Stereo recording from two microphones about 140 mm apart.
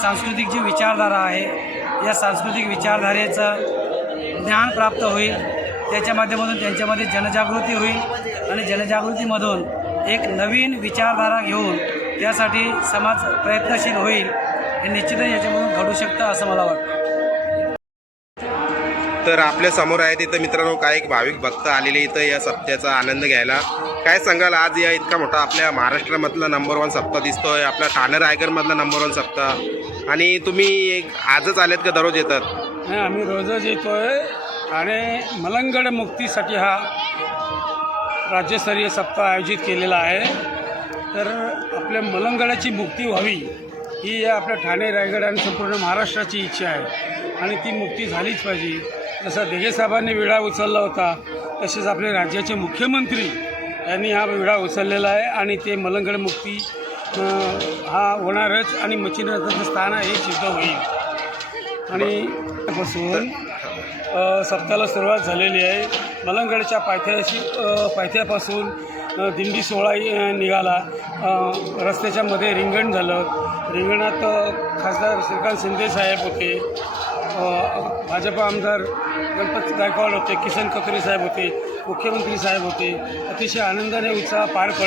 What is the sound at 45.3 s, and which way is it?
Speech, 30° left (ahead or behind).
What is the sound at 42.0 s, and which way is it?
A man's voice, centre (ahead or behind).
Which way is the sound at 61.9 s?
Centre (ahead or behind).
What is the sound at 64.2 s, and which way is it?
A man's voice, 15° left (ahead or behind).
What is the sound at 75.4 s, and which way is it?
Speech, centre (ahead or behind).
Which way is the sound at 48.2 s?
Centre (ahead or behind).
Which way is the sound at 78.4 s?
20° left (ahead or behind).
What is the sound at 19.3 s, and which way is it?
A man's voice, 5° left (ahead or behind).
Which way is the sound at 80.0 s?
5° left (ahead or behind).